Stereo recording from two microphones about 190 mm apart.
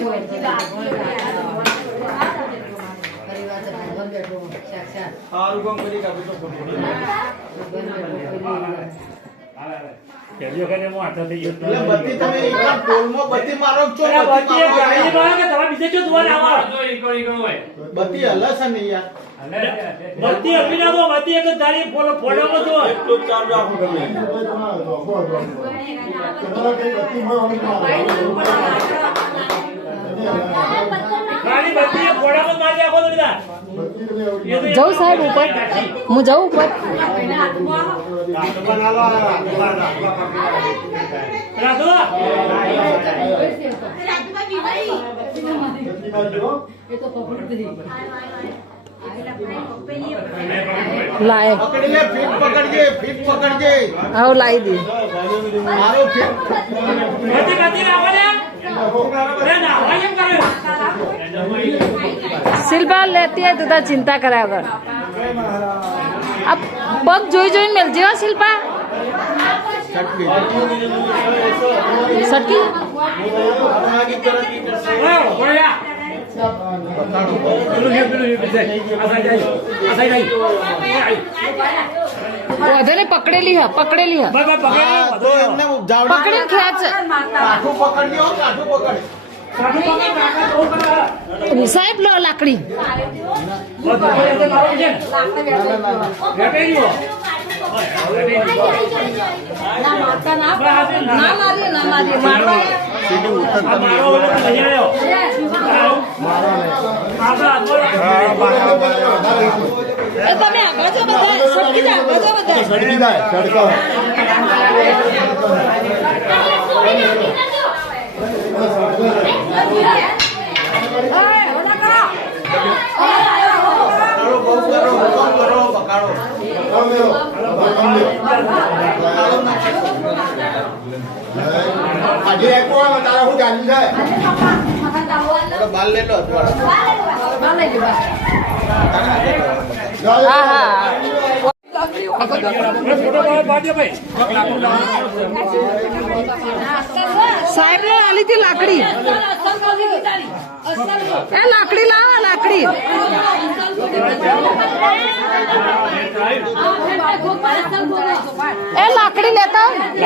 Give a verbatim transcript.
બત્તી હલસ ને યાર બત્તી અપીના તો બત્તી એક તારી ફોલો ફોડોમાં તો એટલું ચાર્જ રાખો તમે ખાલી બત્તી ફોડોમાં મારી રાખો તો બધા જાઉં સાહેબ ઉપર હું જાઉં ઉપર રાધો લાય પકડી લે ફીટ પકડજે ફીટ પકડજે આવ લાઈ દે મારો ફીટ મતી મતી રાખો લે રે ના આયમ કરે શિલ્પા લેતી હે તું ચિંતા કર્યા કર આ પગ જોઈ જોઈને મેલજે હો શિલ્પા સટકી વધે પકડેલી હા પકડેલી હા પકડે ખેંચ સાહેબ લો લાકડી તમે આગળ જો બધા સટકી જાય આગળ જો બધા સટકી જાય સટકો સાહેબ ને આલી થી લાકડી એ લાકડી લાવો લાકડી એ લાકડી લેતા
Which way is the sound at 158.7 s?
Centre (ahead or behind).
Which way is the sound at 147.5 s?
35° right (ahead or behind).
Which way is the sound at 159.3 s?
15° right (ahead or behind).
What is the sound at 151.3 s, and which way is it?
Speech, 60° right (ahead or behind).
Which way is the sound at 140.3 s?
5° right (ahead or behind).